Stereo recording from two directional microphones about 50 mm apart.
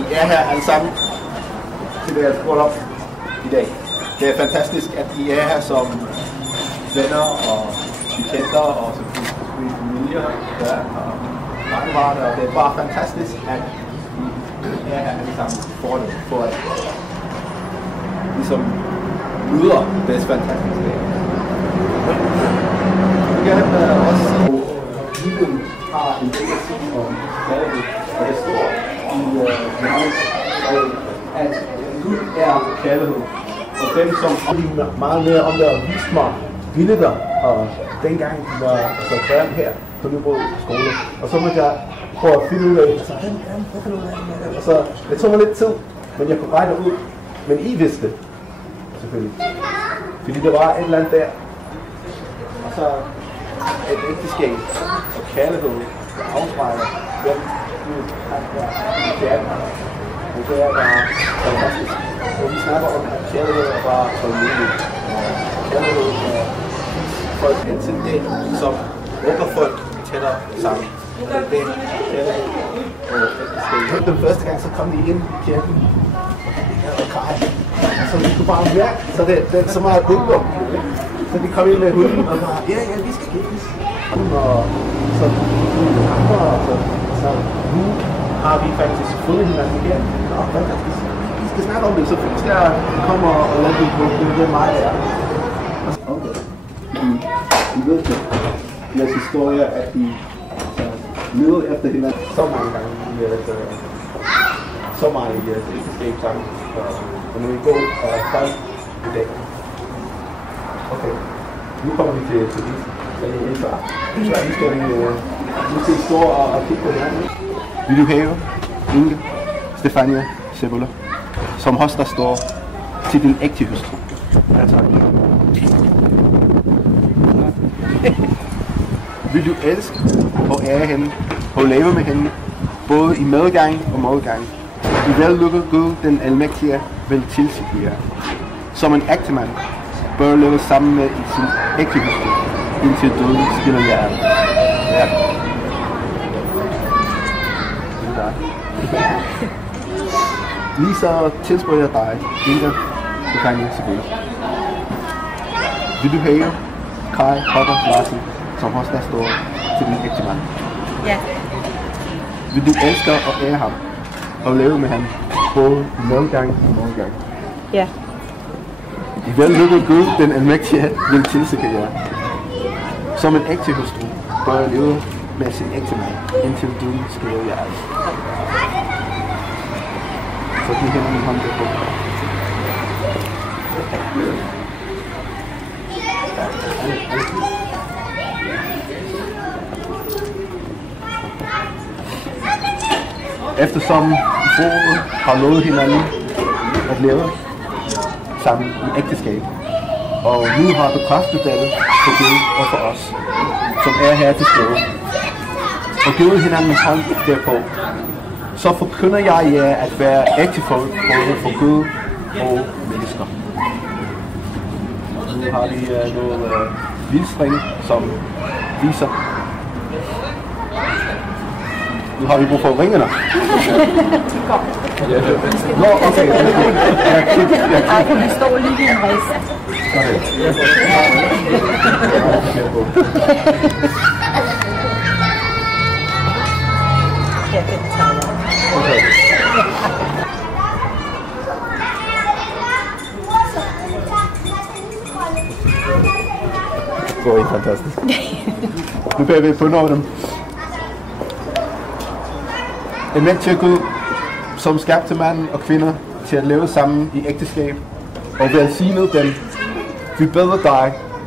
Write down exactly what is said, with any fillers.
Ja, her alle sammen til deres bryllup i dag. Det er fantastisk, at I er her som venner og bekendte og som familier der, og barnebarn, og det er bare fantastisk, at I er her alle sammen for det, for at ligesom nyder det fantastiske dag. Jeg vil gerne også sige, at Bibelen har en del at sige om kærlighed, og det står i Johannes, at Gud er kærlighed. Og dem, som har meget mere om det og vist mig billeder, og dengang de var så børn her på Nybrod skole. Og så måtte jeg prøve at finde ud af, så, og så det tog mig lidt tid, men jeg kunne regne ud. Men I vidste det, selvfølgelig. Fordi der var et eller andet der. Og så et ægteskab og kærlighed, der afspejler, hvem Gud er kærlighed. Og det er bare fantastisk. Og vi snakker om, at kærlighed er bare tålmodighed. Kærlighed er folk indtil det, som rykker folk tættere sammen. Det er det, kærlighed og ægteskab. Den første gang, så kom de ind i kirken og græd. Så vi kunne bare mærke, så det er så meget ungdom. Så de kom ind med hunden og bare, ja, ja, vi skal giftes. Og så andre, og så, så nu har vi faktisk fundet hinanden igen. Nå, fantastisk. Vi skal snakke om det, så først der kommer og lader vi på, det er mig, der. Okay. I ved det. Jeres historie, at de levede efter hinanden så mange gange i jeres, så meget i jeres ægteskab sammen. Og nu er I god og frem i dag. Okay. Nu kommer vi til til det. Så er det klar. Så vi skal nu til stå og kigge på hinanden. Vil du have Inge Stefania Cebula, som hos der står til din ægte hustru? Ja, tak. Vil du elske og ære hende og leve med hende, både i medgang og modgang? I vellykket Gud, den almægtige, vil tilsige jer. Som en ægtemand bør leve sammen med sin ægte hustru, indtil døden skiller jer. Ja. Lige så tilspørger jeg dig, Inge Stefania Cebula. Vil du have Kai Potter Larsen, som hos der står til din ægte mand? Ja. Vil du elske og ære ham, og leve med ham, både i medgang og modgang? Ja. I vellykket Gud, den almægtige, vil tilsikre jer. Som en ægte hustru bør jeg leve med sin ægte mand, indtil døden skiller jer. Så giv hende en hånd på. Eftersom I har lovet hinanden at leve sammen i ægteskab, og nu har bekræftet dette for Gud og for os, som er her til stede, og givet hinanden hånd derpå, så forkynder jeg jer at være ægtefolk både for Gud og mennesker. Nu har vi uh, noget uh, vildstring, som viser. Nu har vi brug for ringene. Nå, okay. Jeg kigger. Jeg kan vi stå lige i en rejse. Okay. Det var fantastisk. Nu beder vi på noget af dem. En mand til Gud, som skabte manden og kvinder til at leve sammen i ægteskab, og velsignede dem. Vi beder dig,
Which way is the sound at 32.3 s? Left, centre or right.
Centre.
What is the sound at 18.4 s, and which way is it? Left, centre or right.
Speech, centre.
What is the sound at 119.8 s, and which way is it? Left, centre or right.
Speech, centre.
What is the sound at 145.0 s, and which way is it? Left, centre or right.
Chatter, right.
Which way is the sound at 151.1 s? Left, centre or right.
Centre.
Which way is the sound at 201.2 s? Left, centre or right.
Centre.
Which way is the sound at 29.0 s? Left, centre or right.
Centre.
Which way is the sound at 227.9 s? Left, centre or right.
Centre.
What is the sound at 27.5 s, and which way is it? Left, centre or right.
Chatter, centre.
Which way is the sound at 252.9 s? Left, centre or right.
Centre.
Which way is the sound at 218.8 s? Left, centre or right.
Centre.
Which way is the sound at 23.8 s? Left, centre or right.
Centre.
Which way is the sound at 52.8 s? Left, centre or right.
Centre.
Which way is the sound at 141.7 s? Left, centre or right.
Centre.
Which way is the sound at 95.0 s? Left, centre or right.
Centre.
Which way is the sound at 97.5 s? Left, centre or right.
Centre.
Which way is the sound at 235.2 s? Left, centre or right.
Centre.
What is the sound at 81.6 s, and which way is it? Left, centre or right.
Speech, centre.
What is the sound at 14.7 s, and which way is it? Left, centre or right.
Speech, centre.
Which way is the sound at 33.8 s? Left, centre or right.
Centre.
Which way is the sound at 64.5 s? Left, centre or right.
Centre.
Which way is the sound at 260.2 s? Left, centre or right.
Centre.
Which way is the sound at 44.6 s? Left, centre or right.
Centre.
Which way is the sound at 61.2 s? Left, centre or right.
Centre.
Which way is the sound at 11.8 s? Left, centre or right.
Centre.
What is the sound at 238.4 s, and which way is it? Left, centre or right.
Squawk, centre.